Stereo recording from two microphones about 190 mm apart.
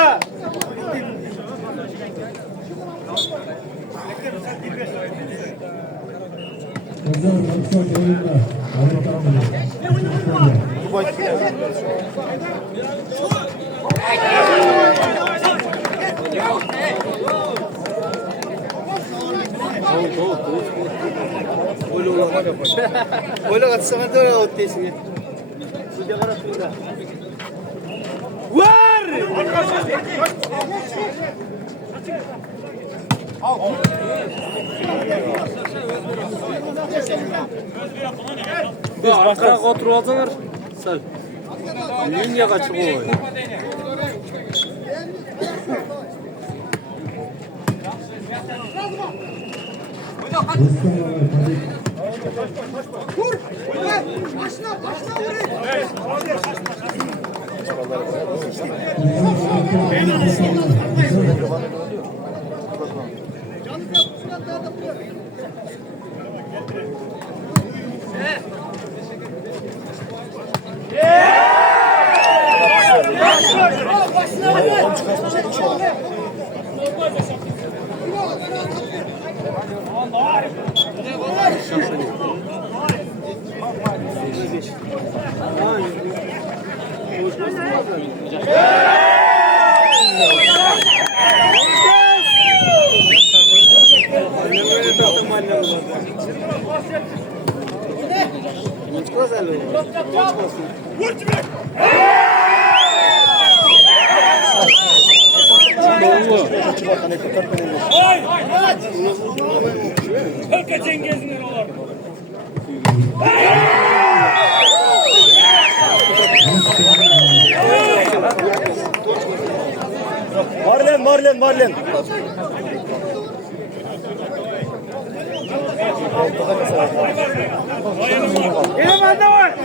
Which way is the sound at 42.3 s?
65° right (ahead or behind).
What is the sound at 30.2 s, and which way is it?
Speech, 10° right (ahead or behind).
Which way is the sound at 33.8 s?
65° left (ahead or behind).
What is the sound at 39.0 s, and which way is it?
Speech, 65° right (ahead or behind).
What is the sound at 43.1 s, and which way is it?
Speech, 60° left (ahead or behind).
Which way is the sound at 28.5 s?
60° right (ahead or behind).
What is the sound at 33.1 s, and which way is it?
Basketball bounce, 15° right (ahead or behind).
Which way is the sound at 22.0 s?
60° right (ahead or behind).